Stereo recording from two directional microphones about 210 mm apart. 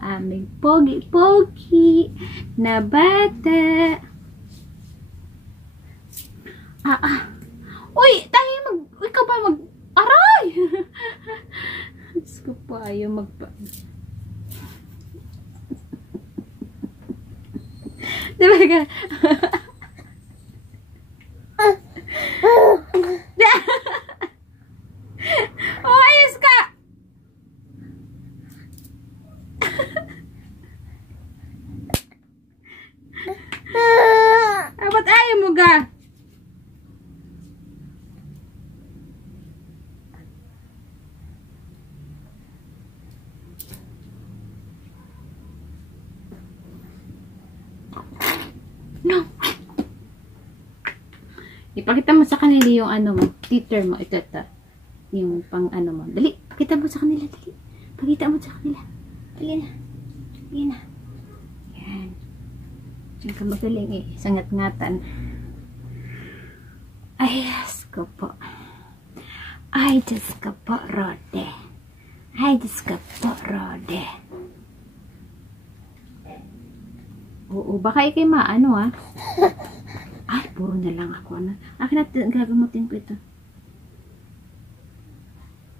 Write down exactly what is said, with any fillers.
aming pogi-pogi na bata. Ah, ah. Uy, tayo mag... Ikaw ba mag... Aray! Diyos ko po, ayaw magpa... Diba ka? Oh, ayos ka! Ah, ba't ayaw mo ga? No. Ipakita mo sa kanila yung ano mo, teacher mo, ito, ito. Yung pang ano mo. Dali, pakita mo sa kanila, dali. Pakita mo sa kanila. Dali na. Dali na. Yan. Diyan ka magaling eh. Sangat-ngatan. Ay, Diyos ko po. Ay, Diyos ko po, Rode. Ay, Diyos ko po, Rode. Oo, baka ikay maano ah. Ay, puro na lang ako. Ano? Akin natin gagamutin ko ito.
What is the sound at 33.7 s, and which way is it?
Baby cry, 5° right (ahead or behind).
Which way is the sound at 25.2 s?
30° right (ahead or behind).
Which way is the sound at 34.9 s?
30° right (ahead or behind).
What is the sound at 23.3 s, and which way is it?
Chuckle, 25° right (ahead or behind).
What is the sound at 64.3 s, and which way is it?
A woman's voice, 25° right (ahead or behind).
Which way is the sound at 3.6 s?
35° right (ahead or behind).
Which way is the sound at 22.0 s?
25° right (ahead or behind).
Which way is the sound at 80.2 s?
30° right (ahead or behind).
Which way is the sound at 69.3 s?
25° right (ahead or behind).